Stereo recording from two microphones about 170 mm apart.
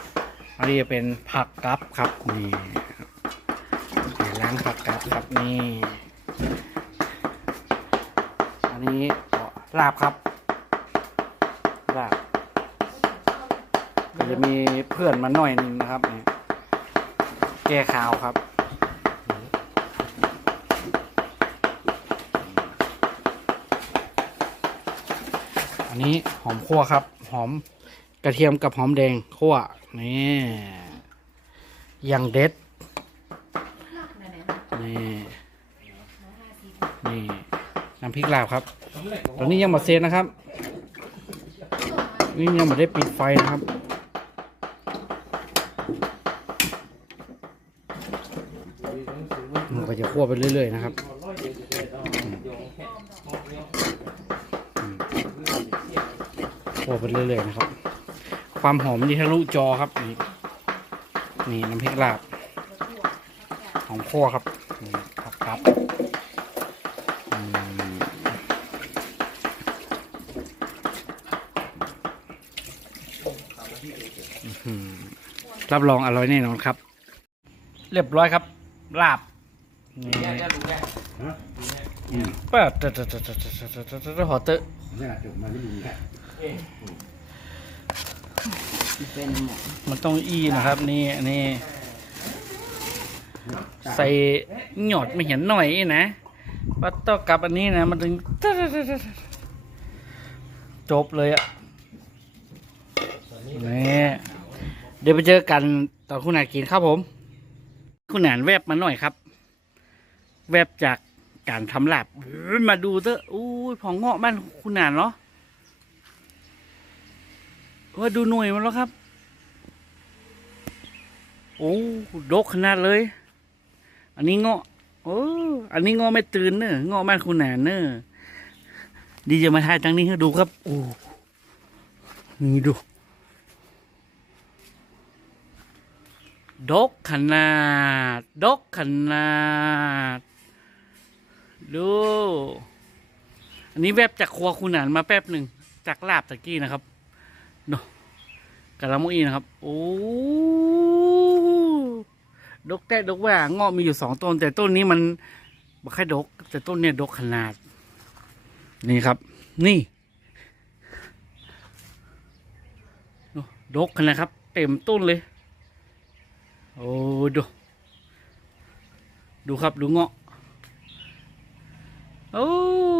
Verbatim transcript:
อันนี้จะเป็นผักกับครับนี่ล้างผักกับครับนี่อันนี้ลาบครับลาบก็จะมีเพื่อนมาหน่อยนึงนะครับนี่แก้ข่าวครับอันนี้หอมคั่วครับหอมกระเทียมกับหอมแดงคั่วนี่อย่างเด็ดนี่นี่น้ำพริกลาบครับตอนนี้ยังหมดเซตนะครับนี่ยังไม่ได้ปิดไฟนะครับมันก็จะคั่วไปเรื่อยๆนะครับคั่วไปเรื่อยๆนะครับความหอมนี่ทะลุจอครับนี่นี่น้ำพริกลาบหอมคั่วครับผักกับรับรองอร่อยแน่นอนครับเรียบร้อยครับลาบนี่เปิดเตอะเตอะเตอะเตอะเตอะเตอะหอเตอะมันต้องอีนะครับนี่นี่ใส่หยอดไม่เห็นหน่อยนะว่าต้องกับอันนี้นะมันถึงจบเลยอ่ะนี่เดี๋ยวไปเจอกันตอนคุณหนานกินครับผมคุณหนานแวบมาหน่อยครับแวบจากการทำลาบมาดูเถอะอู้ผองเงาะบ้านคุณหนานเนาะว่าดูหน่วยมันแล้วครับโอ้ดกขนาดเลยอันนี้เงาะโอ้อันนี้เงาะไม่ตื่นเนอะเงาะบ้านคุณหนานเนอะดีจะมาถ่ายจังนี้ให้ดูครับโอ้นี่ดูดกขนาดดกขนาดดูอันนี้แวบจากครัวคุณหนานมาแป๊บหนึ่งจากลาบตะกี้นะครับดูกะละมุอีนะครับโอ้ดกแต่ดกว่าเงาะมีอยู่สองต้นแต่ต้นนี้มันไม่ค่อยดกแต่ต้นเนี้ยดกขนาดนี่ครับนี่ดกขนาดครับเต็มต้นเลยโอ้ดูดูครับดูเงาะโอ้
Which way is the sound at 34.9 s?
5° right (ahead or behind).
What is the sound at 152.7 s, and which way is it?
Speech, 20° left (ahead or behind).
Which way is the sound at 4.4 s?
20° left (ahead or behind).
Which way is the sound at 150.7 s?
10° left (ahead or behind).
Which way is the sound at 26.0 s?
5° left (ahead or behind).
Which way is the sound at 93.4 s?
10° left (ahead or behind).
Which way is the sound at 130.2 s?
25° right (ahead or behind).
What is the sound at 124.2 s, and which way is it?
Speech, 10° left (ahead or behind).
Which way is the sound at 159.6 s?
5° right (ahead or behind).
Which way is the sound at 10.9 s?
5° right (ahead or behind).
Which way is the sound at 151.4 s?
10° left (ahead or behind).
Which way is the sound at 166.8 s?
5° left (ahead or behind).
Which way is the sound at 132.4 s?
20° left (ahead or behind).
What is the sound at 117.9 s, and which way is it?
Speech, centre (ahead or behind).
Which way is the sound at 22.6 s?
Centre (ahead or behind).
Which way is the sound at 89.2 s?
Centre (ahead or behind).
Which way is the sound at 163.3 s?
Centre (ahead or behind).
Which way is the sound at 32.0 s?
Centre (ahead or behind).